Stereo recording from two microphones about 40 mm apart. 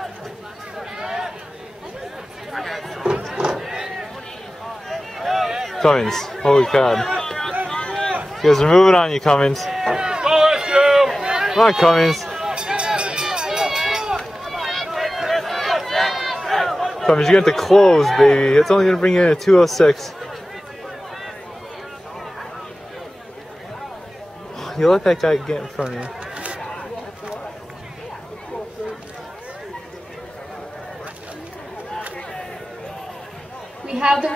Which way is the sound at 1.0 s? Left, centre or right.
Centre.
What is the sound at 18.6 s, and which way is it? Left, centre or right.
Speech, centre.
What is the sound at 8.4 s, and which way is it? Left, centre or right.
Speech, centre.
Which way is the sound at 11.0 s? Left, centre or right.
Centre.